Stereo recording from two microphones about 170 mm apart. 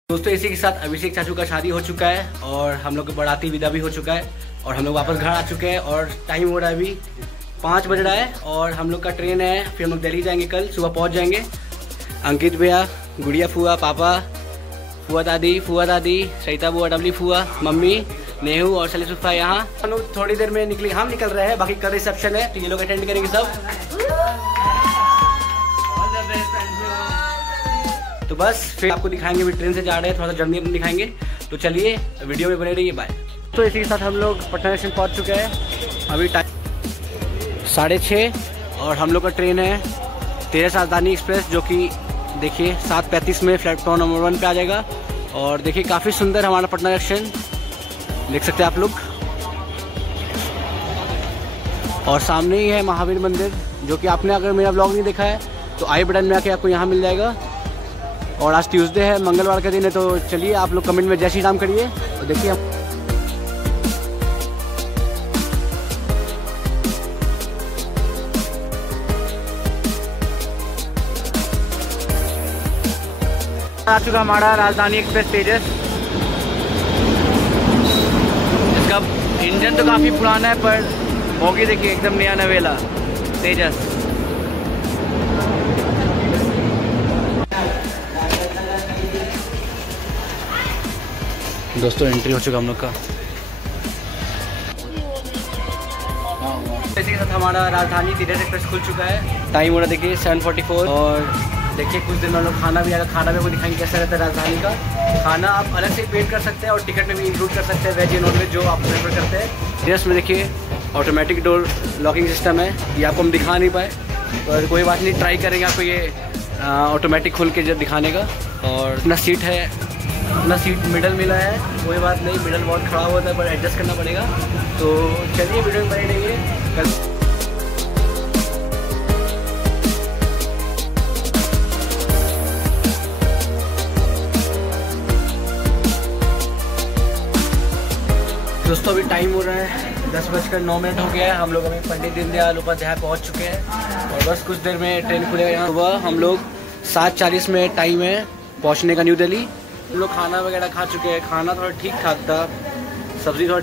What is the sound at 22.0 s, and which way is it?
Speech, 15° right (ahead or behind).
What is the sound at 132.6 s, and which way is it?
Music, centre (ahead or behind).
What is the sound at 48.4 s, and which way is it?
Speech, 5° right (ahead or behind).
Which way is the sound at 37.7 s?
Centre (ahead or behind).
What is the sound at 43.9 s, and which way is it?
Speech, 5° left (ahead or behind).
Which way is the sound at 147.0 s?
10° right (ahead or behind).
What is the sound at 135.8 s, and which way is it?
Music, centre (ahead or behind).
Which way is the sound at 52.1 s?
5° left (ahead or behind).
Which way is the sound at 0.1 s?
Centre (ahead or behind).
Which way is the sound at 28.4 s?
Centre (ahead or behind).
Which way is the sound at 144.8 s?
Centre (ahead or behind).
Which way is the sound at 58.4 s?
5° right (ahead or behind).